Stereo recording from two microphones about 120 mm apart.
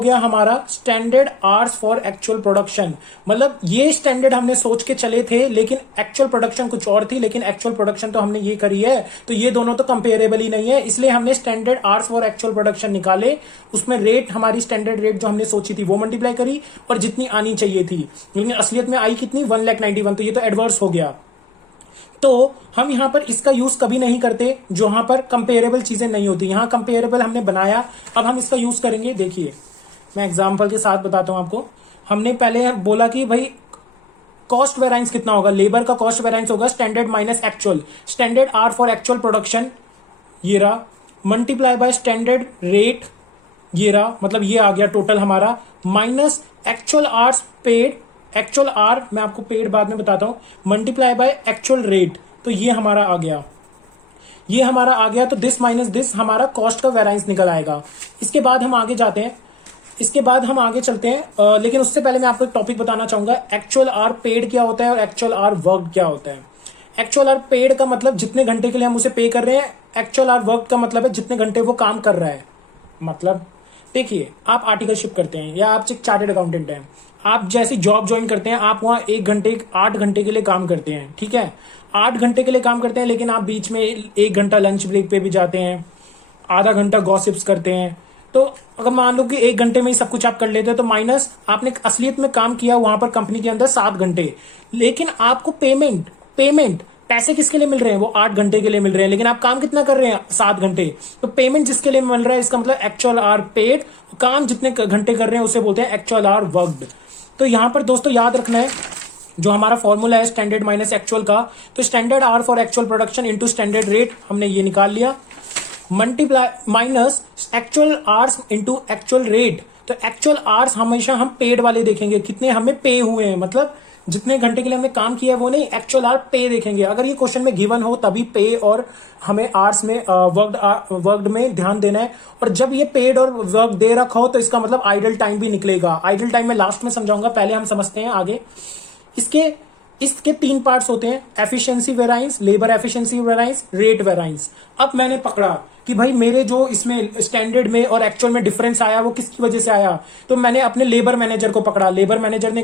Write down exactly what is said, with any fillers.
गया हमारा standard hours for actual production. मतलब ये स्टैंडर्ड हमने सोच के चले थे लेकिन एक्चुअल प्रोडक्शन कुछ और थी, लेकिन एक्चुअल प्रोडक्शन तो हमने ये करी है, तो ये दोनों तो कंपेरेबल ही नहीं है, इसलिए हमने standard hours for actual production निकाले, उसमें रेट हमारी स्टैंडर्ड रेट जो हमने सोची थी वो मल्टीप्लाई करी और जितनी आनी चाहिए थी, लेकिन असलियत में आई कितनी, वन लाख नाइन्टी वन, तो ये तो एडवर्स हो गया। तो हम यहां पर इसका यूज कभी नहीं करते जहां पर कंपेरेबल चीजें नहीं होती, यहां कंपेरेबल हमने बनाया, अब हम इसका यूज करेंगे। देखिए मैं एग्जांपल के साथ बताता हूं आपको। हमने पहले बोला कि भाई कॉस्ट वेरिएंस कितना होगा, लेबर का कॉस्ट वेरिएंस होगा standard minus actual, standard are for actual production ये रहा, मल्टीप्लाई बाय स्टैंडर्ड रेट ये रहा, मतलब ये आ गया टोटल हमारा, minus actual hours paid, actual are मैं आपको पेड बाद में बताता हूं, मल्टीप्लाई बाय एक्चुअल रेट, तो ये हमारा आ गया, ये हमारा आ गया। तो दिस माइनस दिस हमारा कॉस्ट का वेरिएंस निकल आएगा। इसके बाद हम आगे जाते हैं, इसके बाद हम आगे चलते हैं, आ, लेकिन उससे पहले मैं आपको एक टॉपिक बताना चाहूंगा, एक्चुअल आर पेड क्या होता है और एक्चुअल आर वर्क क्या होता है। एक्चुअल आर पेड का मतलब जितने घंटे के लिए हम उसे पे कर रहे हैं, एक्चुअल आर वर्क का मतलब है जितने घंटे वो काम कर रहा है। मतलब देखिए आप आर्टिकलशिप करते हैं या आप एक चार्टर्ड अकाउंटेंट हैं, आप जैसी जॉब ज्वाइन करते हैं, आप वहां एक घंटे आठ घंटे के लिए काम करते हैं, ठीक है, आठ घंटे के लिए काम करते हैं, लेकिन आप बीच में एक घंटा लंच ब्रेक पे भी जाते हैं, आधा घंटा गॉसिप्स करते हैं, तो अगर मान लो कि एक घंटे में ही सब कुछ आप कर लेते हैं तो माइनस आपने असलियत में काम किया वहां पर कंपनी के अंदर सात घंटे, लेकिन आपको पेमेंट पेमेंट पैसे किसके लिए मिल रहे हैं, वो आठ घंटे के लिए मिल रहे हैं, लेकिन आप काम कितना कर रहे हैं, सात घंटे, तो पेमेंट जिसके लिए मिल रहा है इसका मतलब एक्चुअल आर पेड, काम जितने घंटे कर रहे हैं उसे बोलते हैं एक्चुअल आर वर्कड। तो यहां पर दोस्तों याद रखना है जो हमारा फॉर्मूला है स्टैंडर्ड माइनस एक्चुअल का, तो standard are for actual production into standard rate हमने ये निकाल लिया, multiply minus actual hours into actual rate, तो एक्चुअल आवर्स हमेशा हम पेड वाले देखेंगे, कितने हमें पे हुए हैं, मतलब जितने घंटे के लिए हमने काम किया है वो नहीं, एक्चुअल आर पे देखेंगे। अगर ये क्वेश्चन में गिवन हो तभी पे और हमें आवर्स में वर्कड वर्कड में ध्यान देना है, और जब ये पेड और वर्क दे रखा हो तो इसका मतलब आइडल टाइम भी निकलेगा। आइडल टाइम में लास्ट में समझाऊंगा, पहले हम समझते हैं आगे। इसके इसके तीन पार्ट्स होते हैं, efficiency variance, labour efficiency variance, rate variance. अब मैंने पकड़ा कि भाई मेरे जो इसमें स्टैंडर्ड में और एक्चुअल में डिफरेंस आया वो किसकी वजह से आया, तो मैंने अपने लेबर मैनेजर को पकड़ा, लेबर मैनेजर ने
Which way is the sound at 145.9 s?
25° right (ahead or behind).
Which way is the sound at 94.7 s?
55° right (ahead or behind).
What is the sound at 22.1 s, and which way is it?
A man's voice, 55° right (ahead or behind).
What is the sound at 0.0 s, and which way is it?
A woman's voice, 50° right (ahead or behind).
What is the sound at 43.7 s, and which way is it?
Speech, 55° right (ahead or behind).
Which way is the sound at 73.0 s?
55° right (ahead or behind).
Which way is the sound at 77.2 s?
55° right (ahead or behind).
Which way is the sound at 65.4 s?
40° right (ahead or behind).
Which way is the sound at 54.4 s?
50° right (ahead or behind).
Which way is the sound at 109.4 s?
50° right (ahead or behind).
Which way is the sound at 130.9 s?
25° right (ahead or behind).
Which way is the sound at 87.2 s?
55° right (ahead or behind).